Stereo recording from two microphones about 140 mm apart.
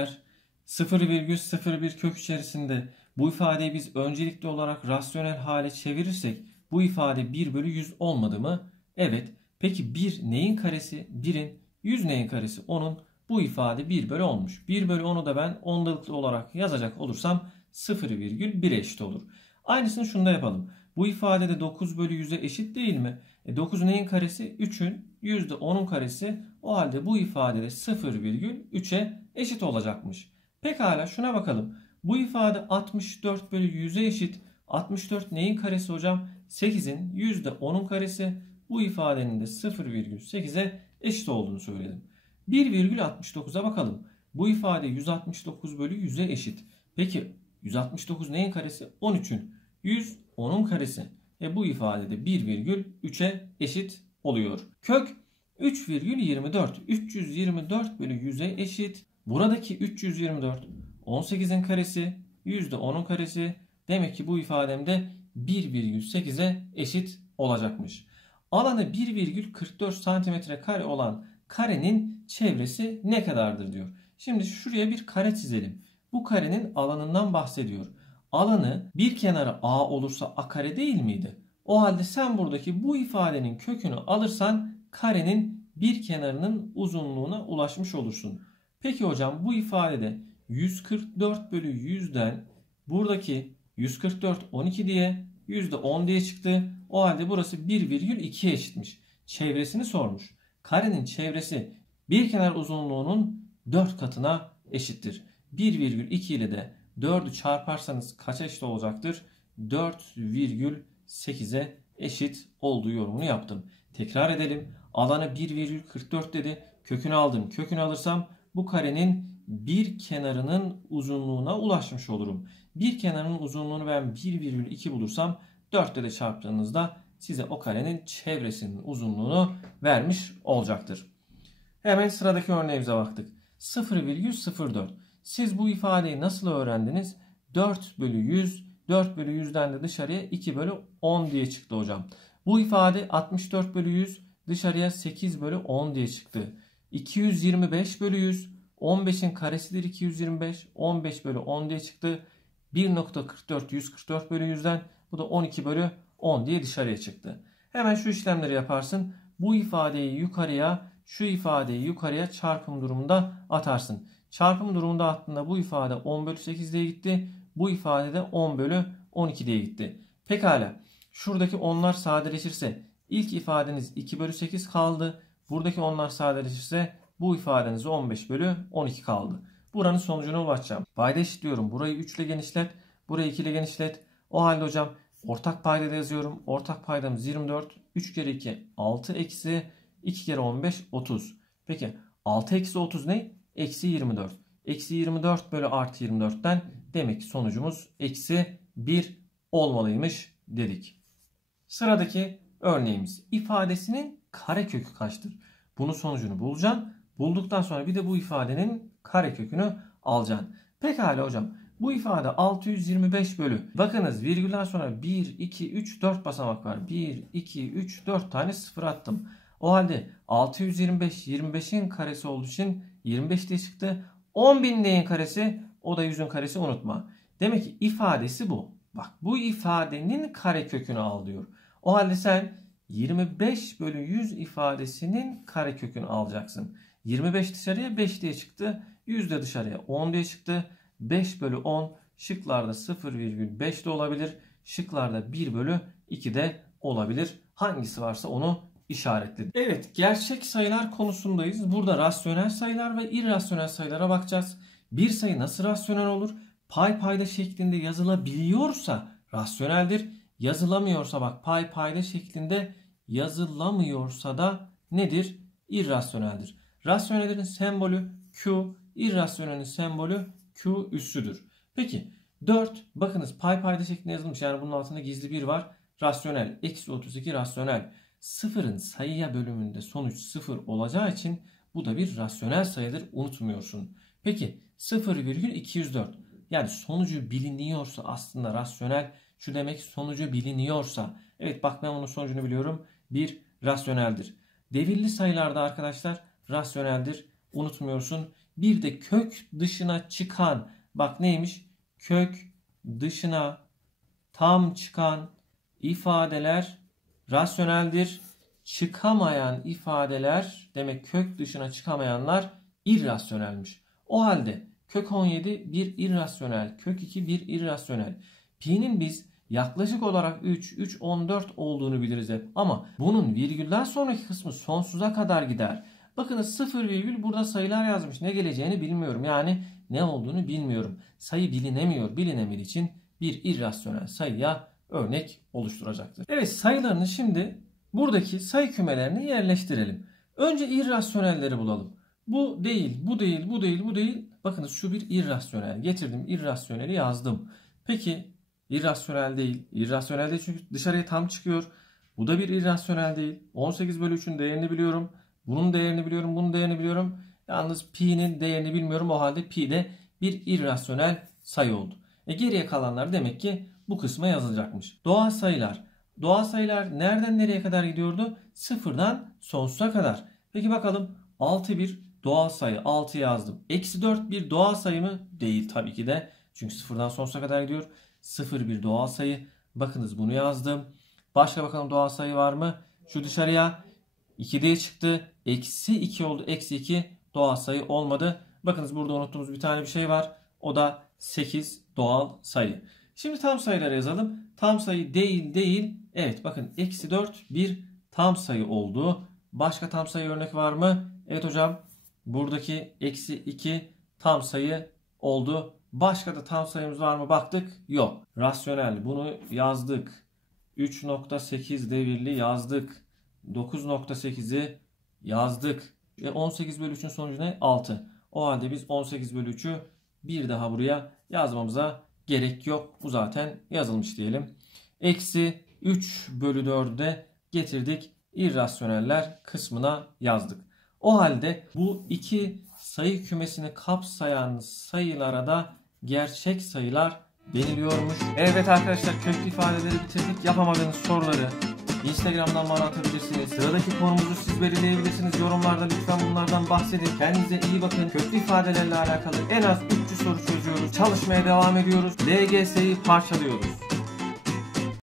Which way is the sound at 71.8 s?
45° left (ahead or behind).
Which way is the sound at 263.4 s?
40° left (ahead or behind).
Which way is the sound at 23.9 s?
50° left (ahead or behind).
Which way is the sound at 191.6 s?
25° left (ahead or behind).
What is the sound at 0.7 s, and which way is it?
Speech, 50° left (ahead or behind).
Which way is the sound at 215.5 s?
25° left (ahead or behind).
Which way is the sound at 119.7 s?
45° left (ahead or behind).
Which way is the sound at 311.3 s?
35° left (ahead or behind).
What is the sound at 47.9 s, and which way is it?
A man's voice, 50° left (ahead or behind).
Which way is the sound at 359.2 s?
35° left (ahead or behind).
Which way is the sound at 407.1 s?
40° left (ahead or behind).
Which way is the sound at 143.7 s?
30° left (ahead or behind).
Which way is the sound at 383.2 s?
35° left (ahead or behind).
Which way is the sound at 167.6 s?
30° left (ahead or behind).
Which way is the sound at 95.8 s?
45° left (ahead or behind).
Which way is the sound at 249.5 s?
30° left (ahead or behind).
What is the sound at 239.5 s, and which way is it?
Speech, 20° left (ahead or behind).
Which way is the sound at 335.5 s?
30° left (ahead or behind).